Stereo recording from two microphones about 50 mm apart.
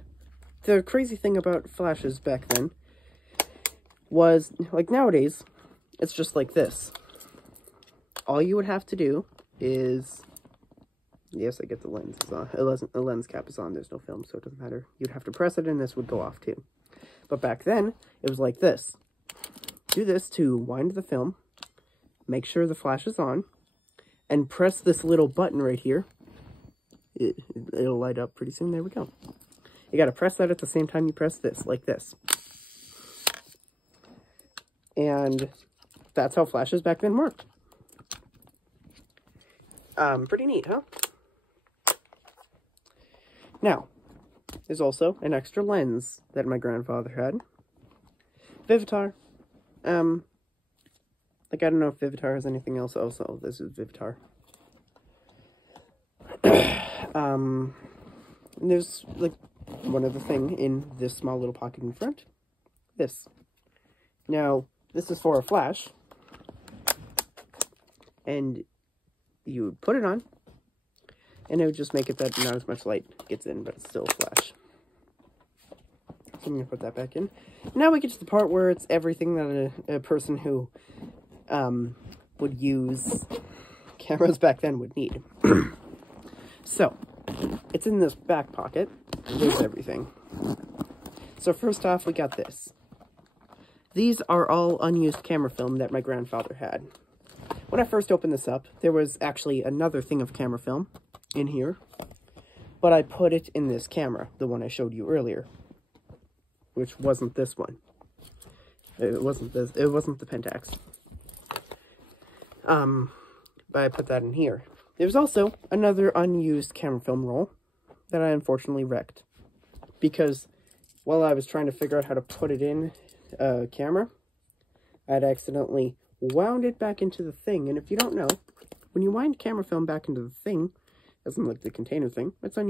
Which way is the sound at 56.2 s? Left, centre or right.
Left.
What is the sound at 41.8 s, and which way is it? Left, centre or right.
Cap gun, left.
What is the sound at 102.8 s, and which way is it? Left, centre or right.
Speech, left.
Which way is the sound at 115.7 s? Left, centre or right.
Left.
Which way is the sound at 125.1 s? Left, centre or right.
Left.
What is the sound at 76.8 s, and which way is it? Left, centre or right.
Speech, left.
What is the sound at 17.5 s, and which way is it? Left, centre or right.
Speech, left.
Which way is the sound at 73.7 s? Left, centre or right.
Centre.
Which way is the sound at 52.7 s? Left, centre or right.
Left.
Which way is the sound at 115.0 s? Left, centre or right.
Centre.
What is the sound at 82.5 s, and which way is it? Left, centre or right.
Speech, left.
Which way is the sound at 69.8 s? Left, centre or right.
Centre.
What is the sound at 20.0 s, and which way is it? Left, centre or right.
Speech, left.